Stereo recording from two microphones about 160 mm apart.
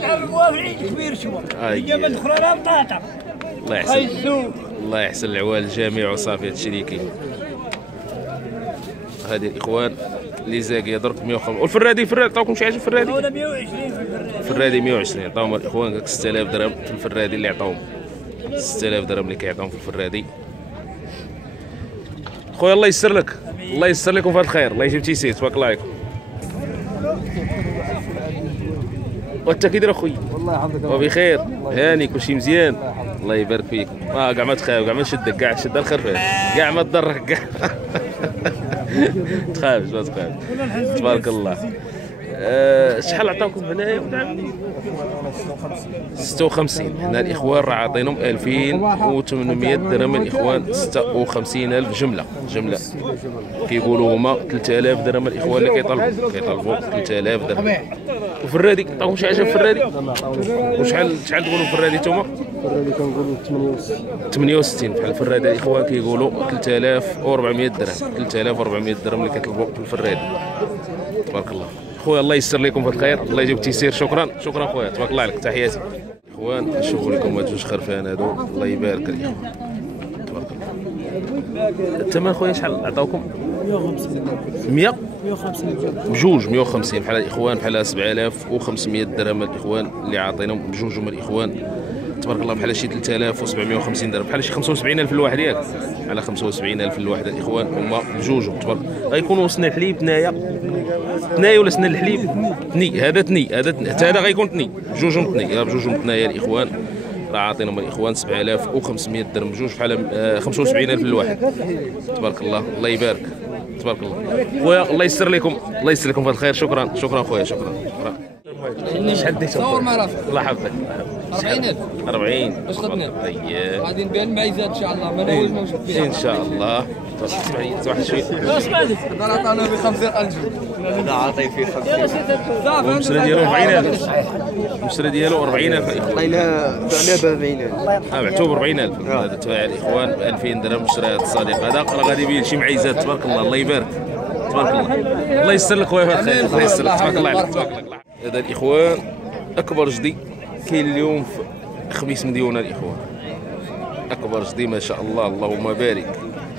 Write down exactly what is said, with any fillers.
موافقين كبير شويه الجبل الاخرى راه بطاطا. الله يحسن الله يحسن العوال الجميع وصافي. هادشي اللي كاين. هادي الاخوان اللي زاكيه درك مية وخمسين. والفرادي الفرادي عطاوكم شي حاجه في الفرادي؟ عطاونا مية وعشرين في الفرادي. الفرادي مية وعشرين عطاوهم الاخوان داك ستة آلاف درهم في الفرادي اللي عطاوهم. ستة آلاف درهم اللي كيعطاوهم في الفرادي. خويا الله يسر لك الله يسر لكم في هذا الخير. الله يجيب تيسير تبارك الله عليكم. وانت كي داير اخويا؟ والله يحفظك وبخير. هانيك كلشي مزيان. الله يبارك فيك. اه كاع ما تخاف كاع ما نشدك كاع شد الخرفان كاع ما تضرك كاع. تخافش ما تخافش تبارك الله. أه شحال عطاوكم هنايا؟ ستة وخمسين. هنا الاخوان راه عاطينهم ألفين وثمانمية درهم الاخوان. ستة وخمسين ألف جمله جمله كيقولوا هما ثلاثة آلاف درهم الاخوان اللي كيطلبوا كيطلبوا ثلاثة آلاف درهم. وفي الرادي عطاوكم شي حاجه في الرادي؟ وشحال شحال تقولوا في الرادي نتوما؟ في الرادي كنقولوا ثمانية وستين. بحال في الرادي الاخوان كيقولوا ثلاثة آلاف وأربعمية درهم. ثلاثة آلاف وأربعمية درهم اللي كيطلبوا في الرادي. تبارك الله. خويا الله يسر لكم في الخير. الله يجيب التيسير. شكرا شكرا خويا تبارك الله عليك. تحياتي اخوان. نشوفوا لكم هاد جوج خرفان هادو. الله يبارك الاخوان تبارك الله. الثمن خويا شحال عطاوكم؟ مية وخمسين. مية وخمسين بجوج. مية وخمسين بحال الاخوان بحال سبعة آلاف وخمسمية درهم الاخوان اللي عاطينهم بجوج هما الاخوان تبارك الله. بحال شي ثلاثة آلاف وسبعمية وخمسين درهم بحال شي خمسة وسبعين ألف الواحد ياك؟ على خمسة وسبعين ألف الواحد الاخوان هما بجوجهم تبارك. غيكونوا سنة الحليب تنايا تنايا ولا سنة الحليب؟ تني. هذا تني هذا حتى هذا غيكون تني بجوجهم تني بجوجهم تنايا الاخوان. راه عاطينهم الاخوان سبعة آلاف وخمسمية درهم بجوج بحال خمسة وسبعين ألف الواحد تبارك الله. الله يبارك تبارك الله. خويا الله يسر لكم الله يسر لكم في الخير. شكرا شكرا خويا شكرا شكرا. شحال ديتو؟ صور مرافق. الله يحفظك. أربعين ألف. أربعين. واش خدنا؟ اييه. غادي نبيع المعيزات ان شاء الله. ما نولوش نشوف ان شاء الله. واحد شويه. واش غادي؟ هذا عطانا ب خمسين ألف. هذا عاطي فيه خمسين. المشري ديالو أربعين ألف. المشري ديالو أربعين ألف. عطيناه بعناه ب أربعين ألف. اه بعتوه ب أربعين ألف. هذا تباع الاخوان ب ألفين درهم. شرا هذا الصديق هذا راه غادي يبين شي معيزات تبارك الله. الله يبارك تبارك الله. الله يسر لك خويا في الخير. الله يسر لك تبارك الله عليك تبارك الله. هذا الاخوان اكبر جدي كاين اليوم في خميس مديونه الاخوان. اكبر جدي ما شاء الله اللهم بارك.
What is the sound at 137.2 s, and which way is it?
Speech, 20° left (ahead or behind).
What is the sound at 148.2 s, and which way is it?
Speech, centre (ahead or behind).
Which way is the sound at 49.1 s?
5° right (ahead or behind).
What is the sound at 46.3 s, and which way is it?
Speech, 5° right (ahead or behind).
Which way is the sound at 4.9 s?
Centre (ahead or behind).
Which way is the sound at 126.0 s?
10° right (ahead or behind).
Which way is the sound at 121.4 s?
30° right (ahead or behind).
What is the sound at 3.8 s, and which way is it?
A man's voice, 35° left (ahead or behind).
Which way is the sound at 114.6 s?
5° right (ahead or behind).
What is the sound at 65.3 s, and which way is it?
Speech, 15° right (ahead or behind).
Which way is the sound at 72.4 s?
5° left (ahead or behind).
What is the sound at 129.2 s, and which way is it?
A man's voice, 20° left (ahead or behind).